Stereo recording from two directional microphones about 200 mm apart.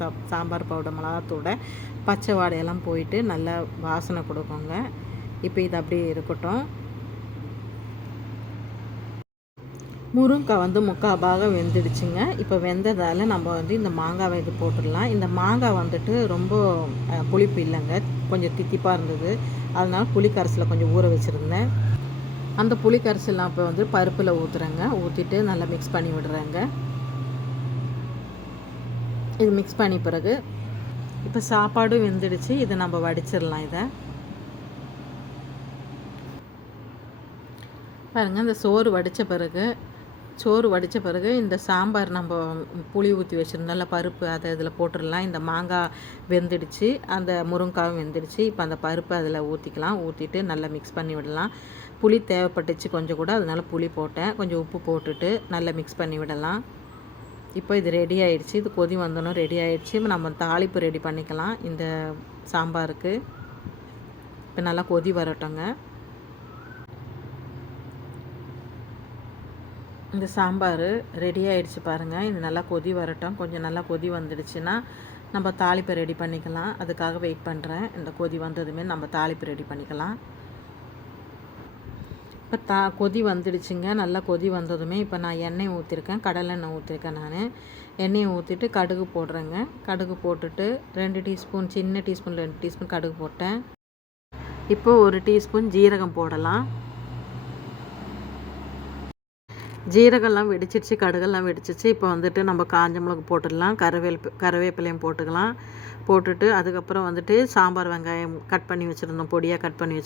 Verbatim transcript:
Sambar powder மிளகாத்தூட பச்சை வாடையெல்லாம் போயிட்டு நல்லா வாசனை கொடுக்குங்க. இப்போ இது அப்படியே இருக்கட்டும். முருங்கைக்காய் வந்து முக்கால் பாகம் வெந்துடுச்சுங்க. இப்போ வெந்ததால் நம்ம வந்து இந்த மாங்காவை இது போட்டுடலாம். இந்த மாங்காய் வந்துட்டு ரொம்ப புளிப்பு இல்லைங்க, கொஞ்சம் தித்திப்பாக இருந்தது. அதனால் புளிக்கரைசலை கொஞ்சம் ஊற வச்சுருந்தேன். அந்த புளிக்கரைசலாம் இப்போ வந்து பருப்பில் ஊற்றுறேங்க. ஊற்றிட்டு நல்லா மிக்ஸ் பண்ணி விடுறேங்க. இது மிக்ஸ் பண்ணி பிறகு இப்போ சாப்பாடும் வெந்துடுச்சு. இதை நம்ம வடிச்சிடலாம். இதை பாருங்கள், இந்த சோறு வடித்த பிறகு சோறு வடித்த பிறகு இந்த சாம்பார் நம்ம புளி ஊற்றி வச்சுருந்தோம்ல பருப்பு, அதை இதில் போட்டுடலாம். இந்த மாங்காய் வெந்துடுச்சு, அந்த முருங்காயும் வெந்துடுச்சு. இப்போ அந்த பருப்பு அதில் ஊற்றிக்கலாம். ஊற்றிட்டு நல்லா மிக்ஸ் பண்ணி விடலாம். புளி தேவைப்பட்டுச்சு கொஞ்சம் கூட, அதனால புளி போட்டேன். கொஞ்சம் உப்பு போட்டுட்டு நல்லா மிக்ஸ் பண்ணி விடலாம். இப்போ இது ரெடி ஆகிடுச்சு. இது கொதி வந்தோன்னா ரெடி ஆகிடுச்சு. இப்போ நம்ம தாளிப்பு ரெடி பண்ணிக்கலாம் இந்த சாம்பாருக்கு. இப்போ நல்லா கொதி வரட்டோங்க. இந்த சாம்பார் ரெடி ஆகிடுச்சு பாருங்கள். இது நல்லா கொதி வரட்டும். கொஞ்சம் நல்லா கொதி வந்துடுச்சுன்னா நம்ம தாளிப்பு ரெடி பண்ணிக்கலாம். அதுக்காக வெயிட் பண்ணுறேன். இந்த கொதி வந்ததுமே நம்ம தாளிப்பு ரெடி பண்ணிக்கலாம். இப்போ தா கொதி வந்துடுச்சுங்க. நல்லா கொதி வந்ததுமே இப்போ நான் எண்ணெய் ஊற்றிருக்கேன், கடலை எண்ணெய் ஊற்றிருக்கேன். நான் எண்ணெயை ஊற்றிட்டு கடுகு போடுறேங்க. கடுகு போட்டுட்டு ரெண்டு டீஸ்பூன் சின்ன டீஸ்பூன் ரெண்டு டீஸ்பூன் கடுகு போட்டேன். இப்போ ஒரு டீஸ்பூன் ஜீரகம் போடலாம். ஜீரகம்லாம் வெடிச்சிடுச்சு, கடுகெல்லாம் வெடிச்சிச்சு. இப்போ வந்துட்டு நம்ம காஞ்ச மிளகு போட்டுடலாம். கருவேல் கருவேப்பிலையும் போட்டுக்கலாம். போட்டுட்டு அதுக்கப்புறம் வந்துட்டு சாம்பார் வெங்காயம் கட் பண்ணி வச்சுருந்தோம், பொடியாக கட் பண்ணி வச்சு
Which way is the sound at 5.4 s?
10° left (ahead or behind).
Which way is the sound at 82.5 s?
10° left (ahead or behind).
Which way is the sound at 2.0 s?
10° left (ahead or behind).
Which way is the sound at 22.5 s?
15° left (ahead or behind).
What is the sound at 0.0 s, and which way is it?
Speech, 10° left (ahead or behind).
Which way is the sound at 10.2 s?
10° left (ahead or behind).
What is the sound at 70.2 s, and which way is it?
A woman's voice, 10° left (ahead or behind).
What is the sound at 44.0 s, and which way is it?
Speech, 15° left (ahead or behind).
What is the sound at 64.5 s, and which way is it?
Speech, 10° left (ahead or behind).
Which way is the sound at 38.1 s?
15° left (ahead or behind).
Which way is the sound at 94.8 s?
15° left (ahead or behind).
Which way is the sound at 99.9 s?
15° left (ahead or behind).